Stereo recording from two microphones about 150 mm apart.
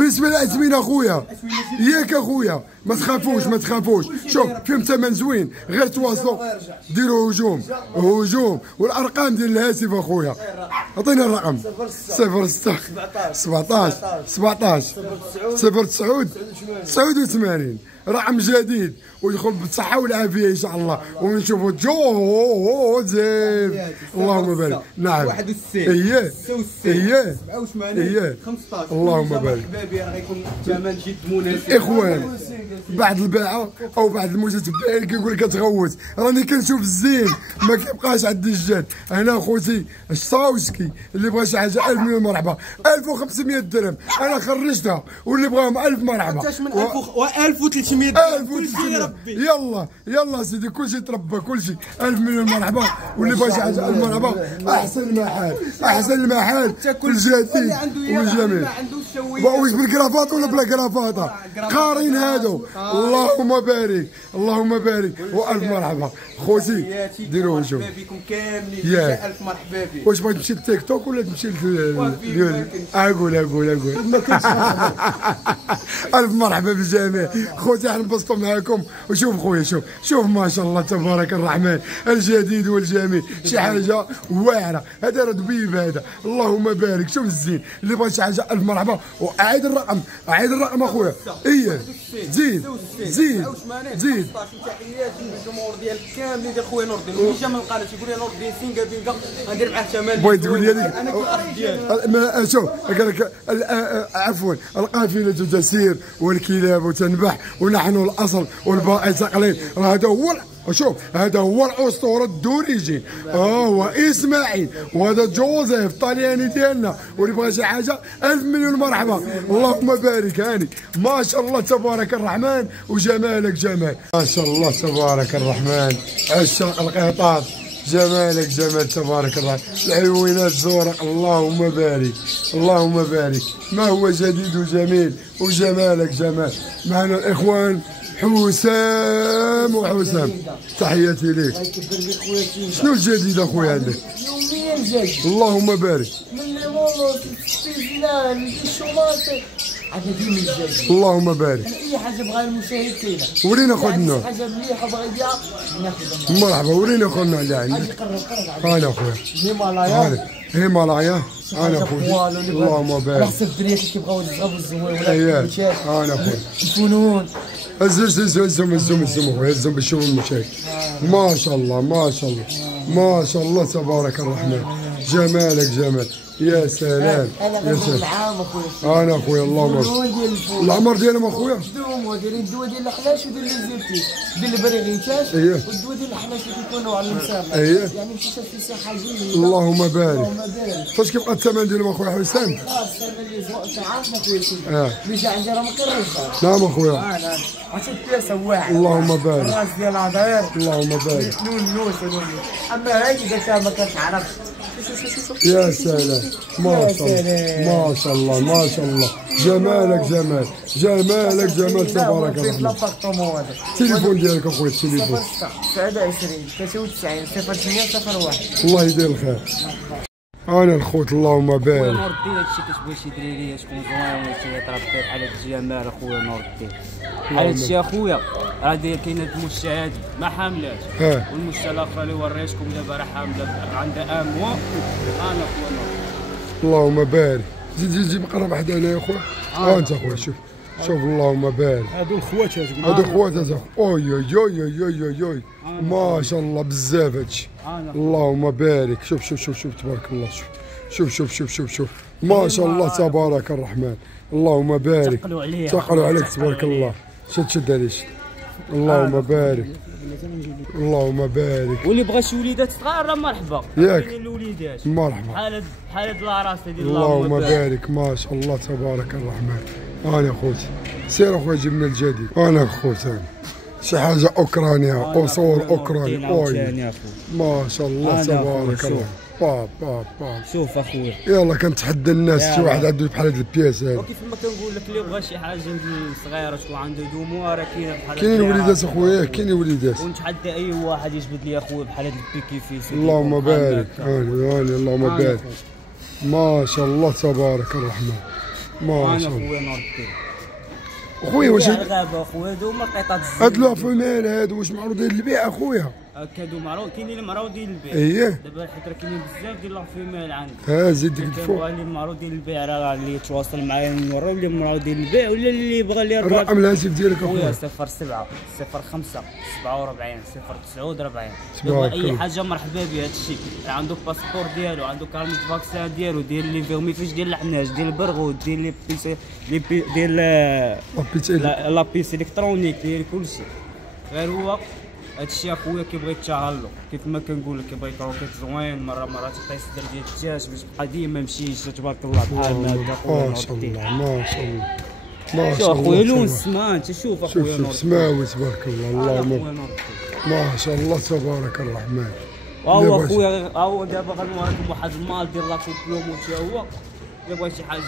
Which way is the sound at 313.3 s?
60° left (ahead or behind).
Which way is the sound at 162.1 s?
30° right (ahead or behind).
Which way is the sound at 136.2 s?
15° right (ahead or behind).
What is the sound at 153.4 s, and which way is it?
Speech, 10° right (ahead or behind).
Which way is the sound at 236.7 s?
10° right (ahead or behind).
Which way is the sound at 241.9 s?
90° right.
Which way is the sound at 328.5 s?
90° right.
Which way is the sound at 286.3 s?
5° right (ahead or behind).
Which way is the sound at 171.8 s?
Centre (ahead or behind).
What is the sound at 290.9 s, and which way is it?
Speech, 25° left (ahead or behind).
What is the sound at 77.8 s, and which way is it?
Speech, 5° right (ahead or behind).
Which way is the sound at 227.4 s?
30° right (ahead or behind).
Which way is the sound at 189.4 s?
10° right (ahead or behind).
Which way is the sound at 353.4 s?
30° left (ahead or behind).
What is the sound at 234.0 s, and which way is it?
A man's voice, centre (ahead or behind).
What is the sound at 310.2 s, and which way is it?
Speech, 5° right (ahead or behind).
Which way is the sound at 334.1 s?
5° right (ahead or behind).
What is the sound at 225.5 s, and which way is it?
Speech, 20° right (ahead or behind).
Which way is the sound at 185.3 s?
5° right (ahead or behind).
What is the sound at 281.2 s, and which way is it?
Speech, 10° right (ahead or behind).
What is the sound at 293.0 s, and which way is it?
Speech, centre (ahead or behind).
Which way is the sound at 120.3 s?
5° right (ahead or behind).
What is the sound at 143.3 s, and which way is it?
Speech, 5° right (ahead or behind).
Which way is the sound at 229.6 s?
Centre (ahead or behind).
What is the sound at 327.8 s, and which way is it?
Speech, 25° right (ahead or behind).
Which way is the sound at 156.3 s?
10° right (ahead or behind).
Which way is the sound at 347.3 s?
10° right (ahead or behind).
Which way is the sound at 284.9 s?
Centre (ahead or behind).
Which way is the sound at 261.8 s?
55° left (ahead or behind).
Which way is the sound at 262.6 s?
Centre (ahead or behind).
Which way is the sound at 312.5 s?
35° left (ahead or behind).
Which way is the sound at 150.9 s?
10° right (ahead or behind).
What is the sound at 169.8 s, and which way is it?
A man's voice, centre (ahead or behind).